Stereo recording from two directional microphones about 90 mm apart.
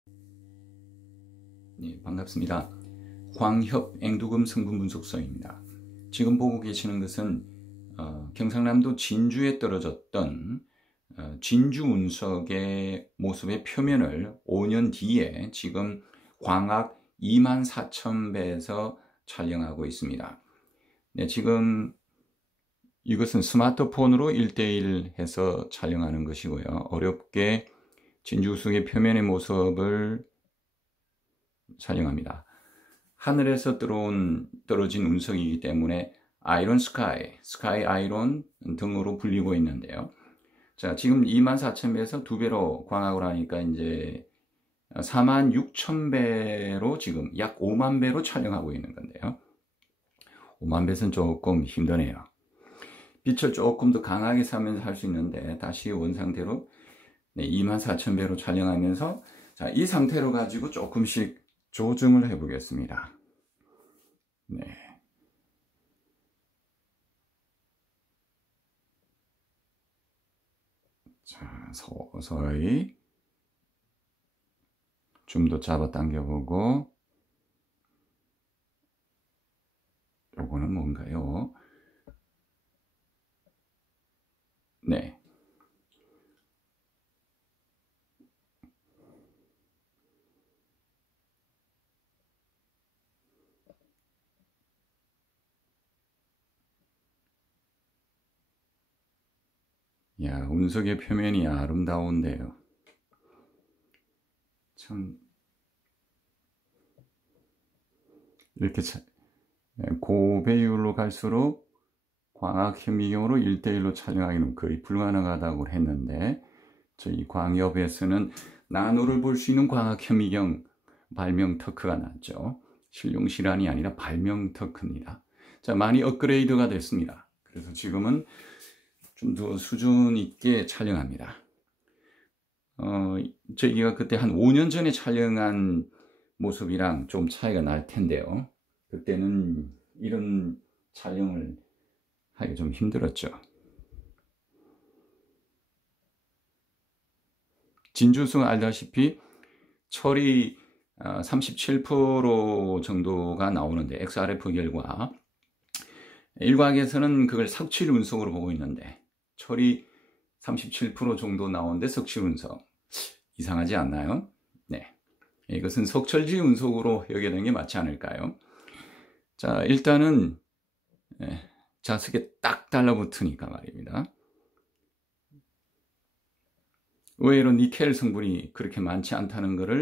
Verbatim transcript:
네, 반갑습니다. 광협 앵두금 성분 분석서입니다. 지금 보고 계시는 것은 어, 경상남도 진주에 떨어졌던 어, 진주 운석의 모습의 표면을 오 년 뒤에 지금 광학 이만 사천 배에서 촬영하고 있습니다. 네, 지금 이것은 스마트폰으로 일 대 일 해서 촬영하는 것이고요. 어렵게 진주 운석의 표면의 모습을 촬영합니다. 하늘에서 들어온, 떨어진 운석이기 때문에 아이론 스카이, 스카이 아이론 등으로 불리고 있는데요. 자, 지금 이만 사천 배에서 두 배로 광학을 하니까 이제 사만 육천 배로 지금 약 오만 배로 촬영하고 있는 건데요. 오만 배는 조금 힘드네요. 빛을 조금 더 강하게 쏴면서 할 수 있는데 다시 원상태로 네, 이만 사천 배로 촬영하면서 자, 이 상태로 가지고 조금씩 조정을 해 보겠습니다. 네. 자, 서서히 줌도 잡아당겨 보고, 요거는 뭔가요? 네. 야, 운석의 표면이 아름다운데요. 참 이렇게 고배율로 갈수록 광학 현미경으로 일 대 일로 촬영하기는 거의 불가능하다고 했는데, 저희 광협에서는 나노를 볼 수 있는 광학 현미경 발명 특허가 났죠. 실용 실환이 아니라 발명 특허입니다. 자, 많이 업그레이드가 됐습니다. 그래서 지금은 좀 더 수준 있게 촬영합니다. 어, 저희가 그때 한 오 년 전에 촬영한 모습이랑 좀 차이가 날 텐데요. 그때는 이런 촬영을 하기 좀 힘들었죠. 진주운석 알다시피 철이 삼십칠 퍼센트 정도가 나오는데 엑스알에프 결과 일각에서는 그걸 석칠 운석으로 보고 있는데, 철이 삼십칠 퍼센트 정도 나오는데 석칠 운석 이상하지 않나요? 네, 이것은 석철지 운석으로 여기는 게 맞지 않을까요? 자, 일단은 네, 자석에 딱 달라붙으니까 말입니다. 의외로 니켈 성분이 그렇게 많지 않다는 것을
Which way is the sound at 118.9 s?
40° left (ahead or behind).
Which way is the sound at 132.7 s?
15° left (ahead or behind).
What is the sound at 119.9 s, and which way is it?
Speech, centre (ahead or behind).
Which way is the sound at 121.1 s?
10° right (ahead or behind).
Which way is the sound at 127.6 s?
35° left (ahead or behind).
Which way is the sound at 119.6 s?
20° left (ahead or behind).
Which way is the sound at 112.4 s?
30° right (ahead or behind).